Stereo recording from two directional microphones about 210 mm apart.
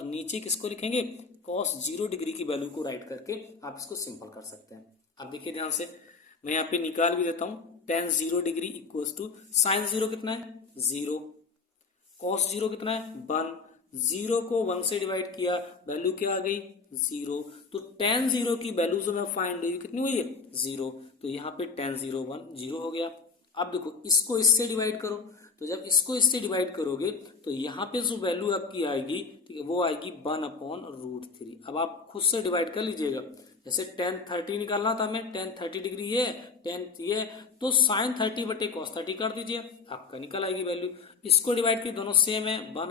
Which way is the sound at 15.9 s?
40° left (ahead or behind).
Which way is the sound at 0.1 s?
30° left (ahead or behind).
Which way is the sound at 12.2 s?
30° left (ahead or behind).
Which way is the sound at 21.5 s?
30° left (ahead or behind).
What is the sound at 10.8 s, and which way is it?
Speech, 35° left (ahead or behind).